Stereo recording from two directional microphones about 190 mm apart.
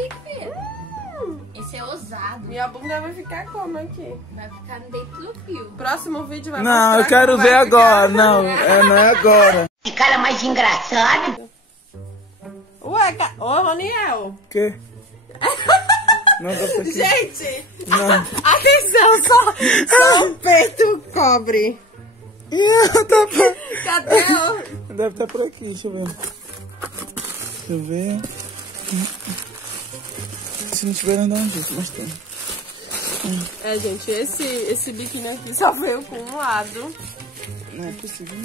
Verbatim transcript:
Esse é ousado. Minha bunda vai ficar como aqui? Vai ficar dentro do fio. Próximo vídeo vai Não, eu quero ver agora. Ficar... Não, é, não é agora. Que cara mais engraçado. Ué, ca... ô Roniel. Que? Não, gente, não. Atenção, só, só o peito cobre. Tá pra... Cadê o... Deve estar por aqui, deixa eu ver. Deixa eu ver. Se não tiver, não dá um jeito, mas tem. É, gente, esse, esse biquíni aqui só veio com um lado. Não é possível.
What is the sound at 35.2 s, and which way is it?
Speech, 15° left (ahead or behind).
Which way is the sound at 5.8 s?
5° left (ahead or behind).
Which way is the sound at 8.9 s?
50° left (ahead or behind).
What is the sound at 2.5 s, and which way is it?
A woman's voice, centre (ahead or behind).